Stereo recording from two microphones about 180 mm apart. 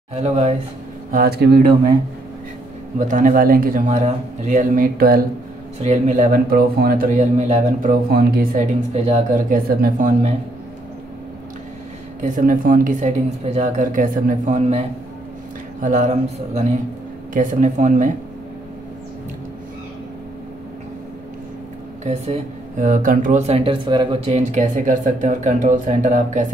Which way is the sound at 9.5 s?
55° right (ahead or behind).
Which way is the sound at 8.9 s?
35° right (ahead or behind).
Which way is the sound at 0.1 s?
35° right (ahead or behind).